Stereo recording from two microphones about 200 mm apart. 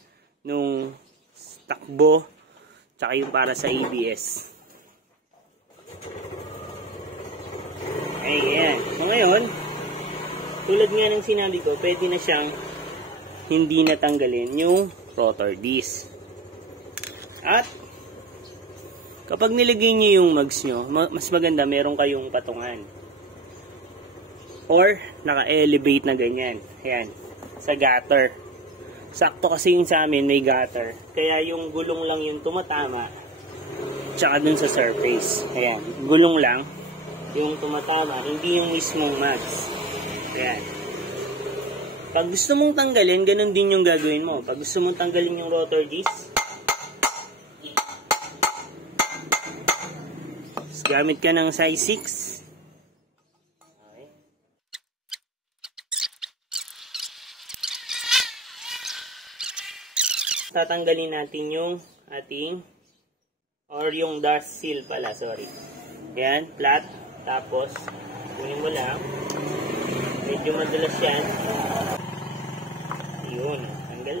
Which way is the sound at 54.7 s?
Centre (ahead or behind).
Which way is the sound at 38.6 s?
45° right (ahead or behind).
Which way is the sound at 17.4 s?
45° right (ahead or behind).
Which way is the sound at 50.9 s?
60° right (ahead or behind).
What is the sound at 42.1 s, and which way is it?
Speech, 50° right (ahead or behind).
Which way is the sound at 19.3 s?
50° right (ahead or behind).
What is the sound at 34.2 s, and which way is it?
A man's voice, 50° right (ahead or behind).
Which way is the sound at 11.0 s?
45° right (ahead or behind).